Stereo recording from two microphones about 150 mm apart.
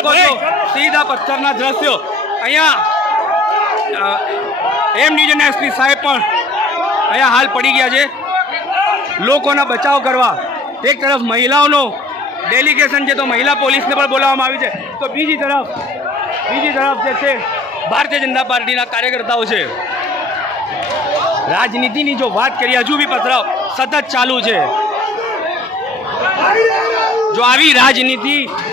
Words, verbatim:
સીધા પથ્થરના દ્રશ્યો અહીંયા એમ ડિવિઝન એસપી સાહેબ પણ અહીંયા હાલ પડી ગયા છે લોકોના બચાવ કરવા। એક તરફ મહિલાઓનો ડેલિગેશન છે તો મહિલા પોલીસને પણ બોલાવવામાં આવી છે, તો બીજી તરફ બીજી તરફ જે છે ભારતીય જનતા પાર્ટીના કાર્યકર્તાઓ છે। રાજનીતિની જો વાત કરીએ હજુ બી પથરાવ સતત ચાલુ છે। જો આવી રાજનીતિ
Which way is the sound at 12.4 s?
15° right (ahead or behind).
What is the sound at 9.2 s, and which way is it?
A man's voice, 25° right (ahead or behind).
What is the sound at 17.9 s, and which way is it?
A man's voice, centre (ahead or behind).